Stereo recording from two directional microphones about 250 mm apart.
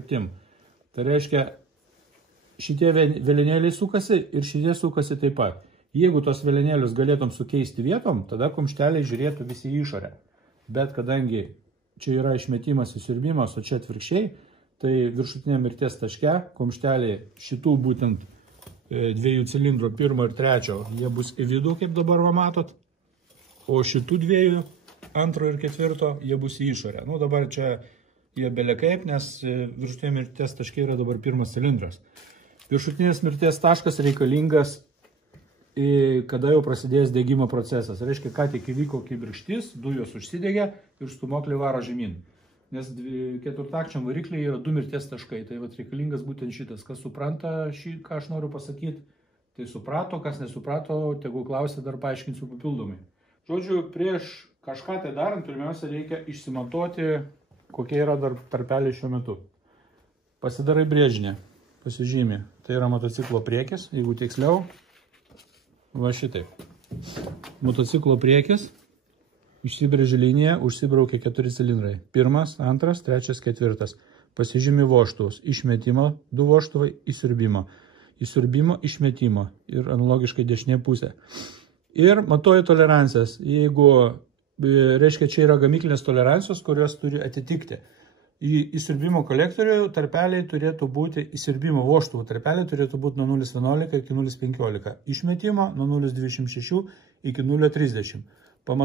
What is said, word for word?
Tai reiškia, šitie velenėliai sukasi ir šitie sukasi taip pat. Jeigu tos velenėlius galėtum sukeisti vietom, tada kumšteliai žiūrėtų visi į išorę. Bet kadangi čia yra išmetimas įsiurbimas, o čia atvirkščiai, tai viršutinė mirties taške kumšteliai šitų būtent dviejų cilindrų, pirmo ir trečio, jie bus į vidų, kaip dabar va matot, o šitų dviejų, antro ir ketvirto, jie bus į išorę. Nu, dabar čia jie belekaip, nes viršutinė mirties taške yra dabar pirmas cilindras. Viršutinės mirties taškas reikalingas, kada jau prasidės degimo procesas. Reiškia, ką tik įvyko kibirkštis, dujos užsidegė ir stūmokliai varo žemyn. Nes keturtakčiam varikliai yra du mirties taškai. Tai vat reikalingas būtent šitas. Kas supranta šį, ką aš noriu pasakyti, tai suprato, kas nesuprato, tegu klausia, dar paaiškinsiu papildomai. Žodžiu, prieš kažką tai darant, pirmiausia reikia išsimatuoti, kokie yra dar tarpeliai šiuo metu. Pasidarai brėžinį, pasižymė. Tai yra motociklo priekis, jeigu tiksliau. Va šitaip. Motociklo priekis, išsibrėžė liniją, užsibraukė keturi cilindrai. Pirmas, antras, trečias, ketvirtas. Pasižymi vožtuvus. Išmetimo, du vožtuvai, įsiurbimo. Įsiurbimo, išmetimo. Ir analogiškai dešinė pusė. Ir matuoju tolerancijas. Jeigu, reiškia, čia yra gamyklinės tolerancijos, kurios turi atitikti. Į įsiurbimo kolektorių tarpeliai turėtų būti, įsiurbimo vožtuvų tarpeliai turėtų būti nuo nulis vienuolika iki nulis penkiolika. Išmetimo nuo nulis dvidešimt šeši iki nulis trisdešimt.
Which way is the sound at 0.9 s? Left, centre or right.
Right.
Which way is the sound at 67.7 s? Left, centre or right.
Right.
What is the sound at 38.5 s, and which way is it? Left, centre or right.
Speech, centre.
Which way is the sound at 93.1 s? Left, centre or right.
Centre.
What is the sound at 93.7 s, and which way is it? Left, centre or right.
Speech, centre.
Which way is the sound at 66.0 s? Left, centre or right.
Right.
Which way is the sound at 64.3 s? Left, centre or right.
Centre.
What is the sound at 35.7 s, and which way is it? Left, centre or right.
Speech, centre.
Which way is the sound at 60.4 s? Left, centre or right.
Centre.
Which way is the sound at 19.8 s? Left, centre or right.
Centre.